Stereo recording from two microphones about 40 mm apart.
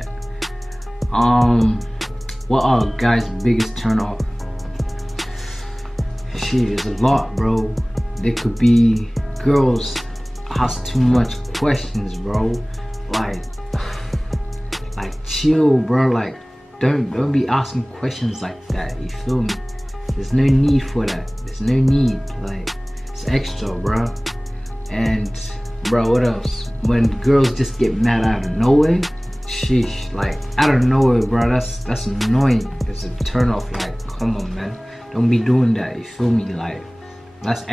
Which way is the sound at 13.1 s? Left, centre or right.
Centre.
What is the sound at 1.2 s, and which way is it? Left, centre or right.
Speech, centre.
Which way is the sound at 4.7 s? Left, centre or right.
Centre.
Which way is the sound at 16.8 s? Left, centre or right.
Centre.